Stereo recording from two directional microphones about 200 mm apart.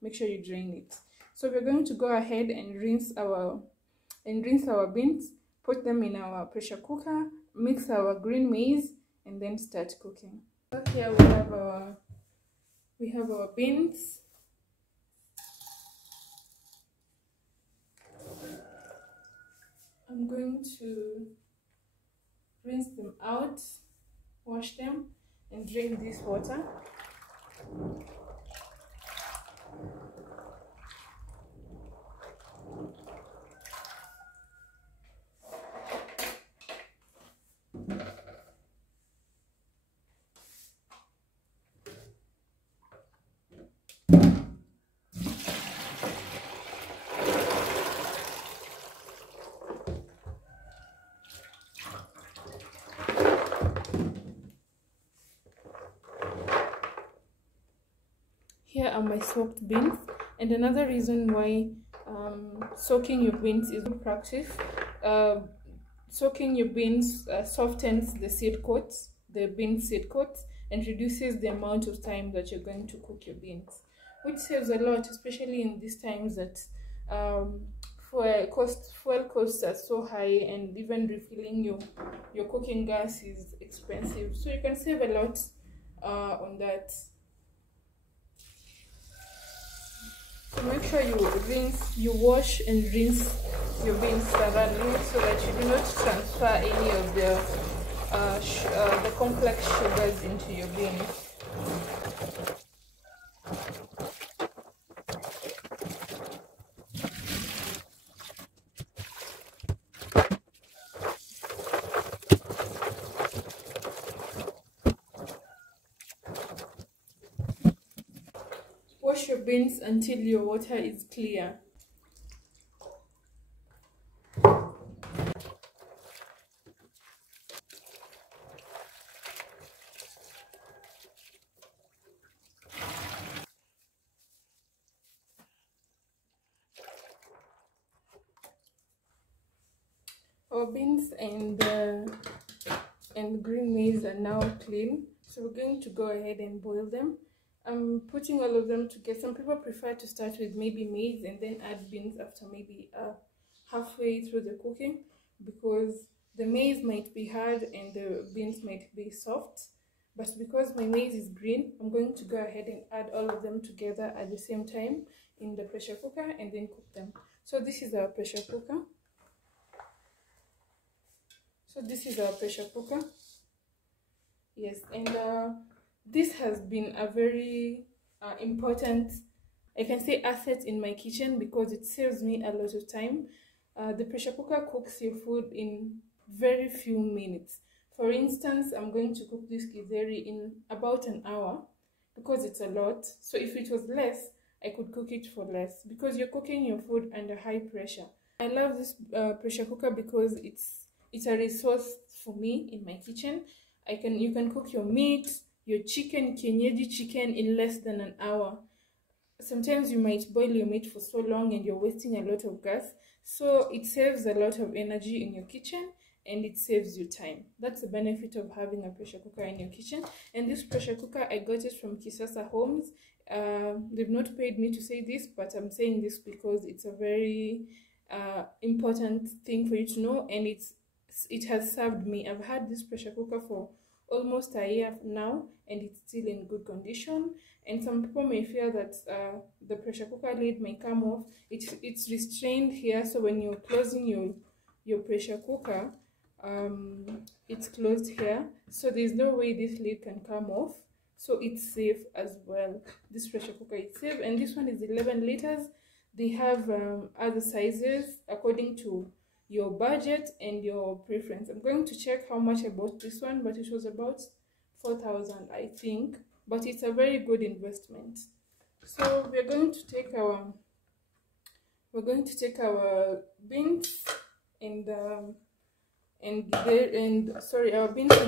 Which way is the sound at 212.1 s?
40° left (ahead or behind).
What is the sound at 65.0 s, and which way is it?
Speech, 30° left (ahead or behind).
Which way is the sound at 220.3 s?
40° left (ahead or behind).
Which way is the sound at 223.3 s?
40° left (ahead or behind).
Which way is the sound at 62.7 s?
25° left (ahead or behind).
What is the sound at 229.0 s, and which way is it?
Speech, 35° left (ahead or behind).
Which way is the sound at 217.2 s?
40° left (ahead or behind).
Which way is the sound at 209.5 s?
35° left (ahead or behind).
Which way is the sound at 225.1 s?
35° left (ahead or behind).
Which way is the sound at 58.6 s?
30° left (ahead or behind).